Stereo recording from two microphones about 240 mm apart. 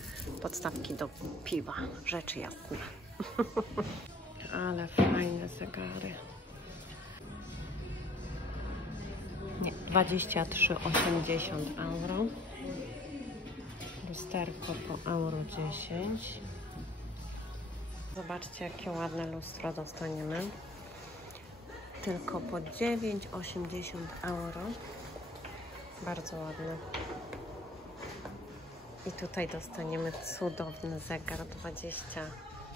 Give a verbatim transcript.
podstawki do piwa, rzeczy jasne. Ale fajne zegary. Nie, dwadzieścia trzy osiemdziesiąt euro. Lusterko po euro dziesięć. Zobaczcie, jakie ładne lustro dostaniemy. Tylko po dziewięć osiemdziesiąt euro. Bardzo ładne. I tutaj dostaniemy cudowny zegar dwadzieścia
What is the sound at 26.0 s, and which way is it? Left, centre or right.
Speech, centre.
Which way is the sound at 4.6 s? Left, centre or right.
Centre.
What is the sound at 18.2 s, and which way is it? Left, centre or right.
A woman's voice, centre.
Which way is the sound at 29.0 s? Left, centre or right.
Centre.